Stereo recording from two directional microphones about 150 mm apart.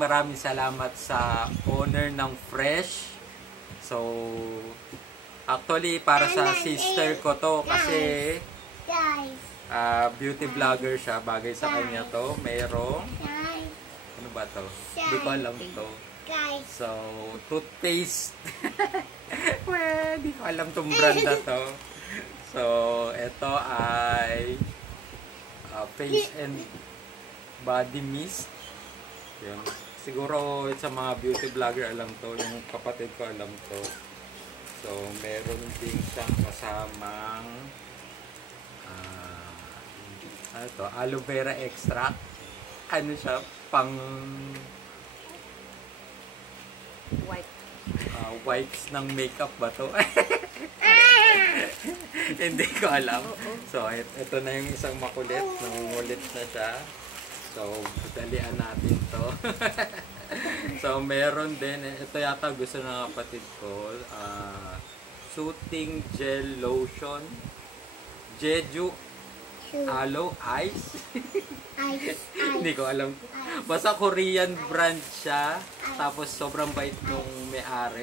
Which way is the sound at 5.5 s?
10° left (ahead or behind).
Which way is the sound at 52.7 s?
Centre (ahead or behind).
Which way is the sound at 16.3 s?
45° left (ahead or behind).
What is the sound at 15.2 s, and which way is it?
Speech, 15° left (ahead or behind).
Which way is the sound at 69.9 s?
5° left (ahead or behind).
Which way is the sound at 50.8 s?
55° left (ahead or behind).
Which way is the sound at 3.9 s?
15° left (ahead or behind).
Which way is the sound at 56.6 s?
5° left (ahead or behind).